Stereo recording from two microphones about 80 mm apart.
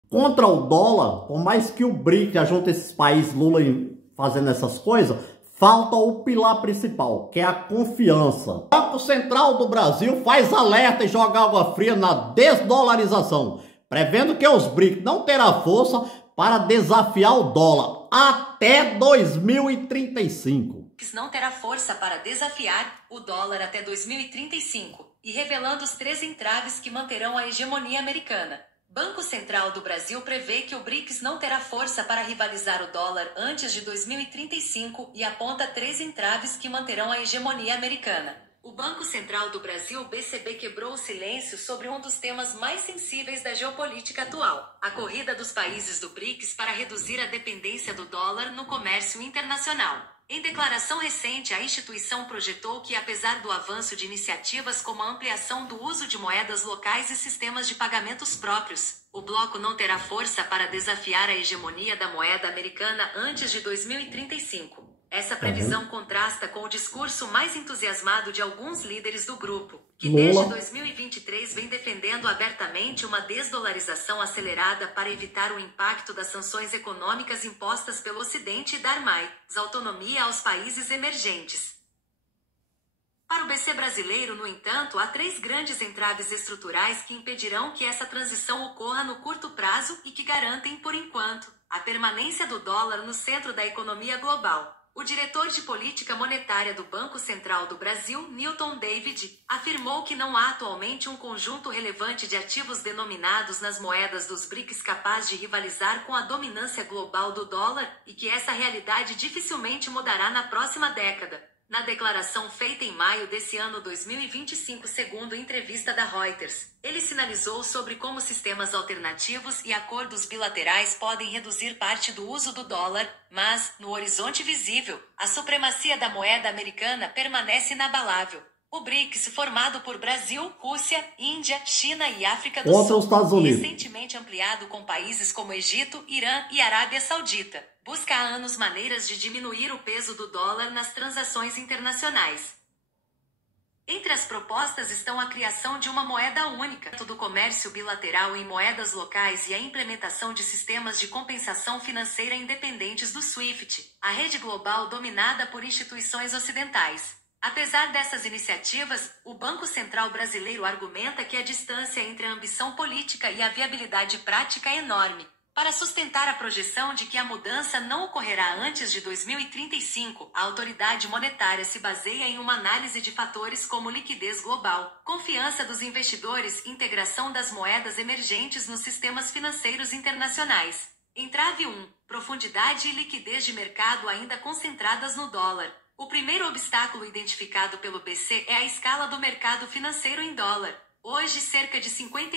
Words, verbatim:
contra o dólar, por mais que o B R I C ajunte esses países, Lula fazendo essas coisas, falta o pilar principal, que é a confiança. O Banco Central do Brasil faz alerta e joga água fria na desdolarização, prevendo que os B R I C não terá força para desafiar o dólar até dois mil e trinta e cinco. Não terá força para desafiar o dólar até dois mil e trinta e cinco, e revelando os três entraves que manterão a hegemonia americana. Banco Central do Brasil prevê que o B R I C S não terá força para rivalizar o dólar antes de dois mil e trinta e cinco e aponta três entraves que manterão a hegemonia americana. O Banco Central do Brasil, B C B, quebrou o silêncio sobre um dos temas mais sensíveis da geopolítica atual, a corrida dos países do B R I C S para reduzir a dependência do dólar no comércio internacional. Em declaração recente, a instituição projetou que, apesar do avanço de iniciativas como a ampliação do uso de moedas locais e sistemas de pagamentos próprios, o bloco não terá força para desafiar a hegemonia da moeda americana antes de dois mil e trinta e cinco. Essa previsão contrasta com o discurso mais entusiasmado de alguns líderes do grupo, que desde dois mil e vinte e três vem defendendo abertamente uma desdolarização acelerada para evitar o impacto das sanções econômicas impostas pelo Ocidente e dar mais autonomia aos países emergentes. Para o B C brasileiro, no entanto, há três grandes entraves estruturais que impedirão que essa transição ocorra no curto prazo e que garantem, por enquanto, a permanência do dólar no centro da economia global. O diretor de política monetária do Banco Central do Brasil, Newton David, afirmou que não há atualmente um conjunto relevante de ativos denominados nas moedas dos B R I C S capaz de rivalizar com a dominância global do dólar e que essa realidade dificilmente mudará na próxima década. Na declaração feita em maio desse ano dois mil e vinte e cinco, segundo entrevista da Reuters, ele sinalizou sobre como sistemas alternativos e acordos bilaterais podem reduzir parte do uso do dólar, mas, no horizonte visível, a supremacia da moeda americana permanece inabalável. O B R I C S, formado por Brasil, Rússia, Índia, China e África do Sul, recentemente ampliado com países como Egito, Irã e Arábia Saudita, busca há anos maneiras de diminuir o peso do dólar nas transações internacionais. Entre as propostas estão a criação de uma moeda única, do comércio bilateral em moedas locais e a implementação de sistemas de compensação financeira independentes do SWIFT, a rede global dominada por instituições ocidentais. Apesar dessas iniciativas, o Banco Central brasileiro argumenta que a distância entre a ambição política e a viabilidade prática é enorme. Para sustentar a projeção de que a mudança não ocorrerá antes de dois mil e trinta e cinco, a autoridade monetária se baseia em uma análise de fatores como liquidez global, confiança dos investidores e integração das moedas emergentes nos sistemas financeiros internacionais. Entrave um. Profundidade e liquidez de mercado ainda concentradas no dólar. O primeiro obstáculo identificado pelo B C é a escala do mercado financeiro em dólar. Hoje, cerca de cinquenta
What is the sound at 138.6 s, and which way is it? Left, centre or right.
A woman's voice, centre.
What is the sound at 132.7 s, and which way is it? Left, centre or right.
Speech, left.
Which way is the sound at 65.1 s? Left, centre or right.
Centre.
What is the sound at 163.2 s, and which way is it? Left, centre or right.
A woman's voice, centre.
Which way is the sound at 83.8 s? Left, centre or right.
Left.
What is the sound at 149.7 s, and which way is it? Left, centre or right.
A woman's voice, left.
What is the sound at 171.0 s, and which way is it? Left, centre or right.
A woman's voice, centre.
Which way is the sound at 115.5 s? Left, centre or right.
Left.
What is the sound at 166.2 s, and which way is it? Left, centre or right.
A woman's voice, left.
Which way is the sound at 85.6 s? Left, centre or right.
Left.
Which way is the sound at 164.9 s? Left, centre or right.
Left.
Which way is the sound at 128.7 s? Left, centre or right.
Centre.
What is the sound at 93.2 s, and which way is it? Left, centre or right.
Speech, left.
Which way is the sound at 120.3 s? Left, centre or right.
Centre.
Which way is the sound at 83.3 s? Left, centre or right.
Left.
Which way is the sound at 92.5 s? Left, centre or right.
Left.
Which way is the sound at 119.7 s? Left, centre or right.
Centre.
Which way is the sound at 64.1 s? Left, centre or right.
Centre.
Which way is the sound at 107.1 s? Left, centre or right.
Left.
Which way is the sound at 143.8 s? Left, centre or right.
Left.